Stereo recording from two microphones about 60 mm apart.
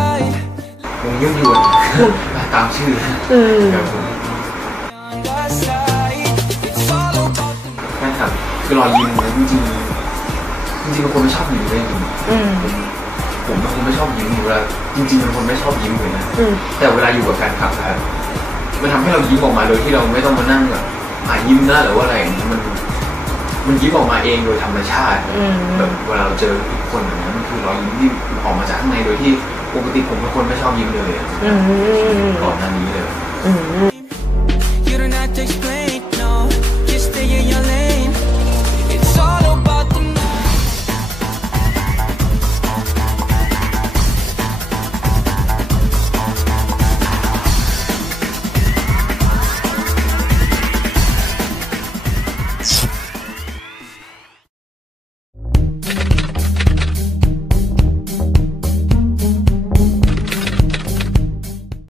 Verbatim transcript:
วงยุ่งยวนตามชื่อครับผมนะครับคือรอยยิ้มนะจริงจริงจริงๆคนไม่ชอบยิ้มเลยผมผมเป็นคนไม่ชอบยิ้มอยู่แล้วจริงๆเป็นคนไม่ชอบยิ้มเลยนะแต่เวลาอยู่กับแฟนคลับครับมันทำให้เรายิ้มออกมาโดยที่เราไม่ต้องมานั่งแบบอ่ะยิ้มหน้าหรือว่าอะไรมันมันยิ้มออกมาเองโดยธรรมชาติแบบเวลาเราเจอคนแบบนั้นมันคือรอยยิ้มที่ออกมาจากข้างในโดยที่ปกติผมเป็นคนไม่ชอบยิ้มเลยก่อนหน้านี้เลย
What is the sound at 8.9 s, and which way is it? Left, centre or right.
Speech, centre.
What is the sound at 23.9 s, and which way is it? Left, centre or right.
Speech, centre.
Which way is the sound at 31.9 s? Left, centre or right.
Centre.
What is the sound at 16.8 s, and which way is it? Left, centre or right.
Speech, centre.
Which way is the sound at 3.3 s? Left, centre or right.
Right.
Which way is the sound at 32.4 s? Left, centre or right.
Centre.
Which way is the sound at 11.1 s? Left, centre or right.
Centre.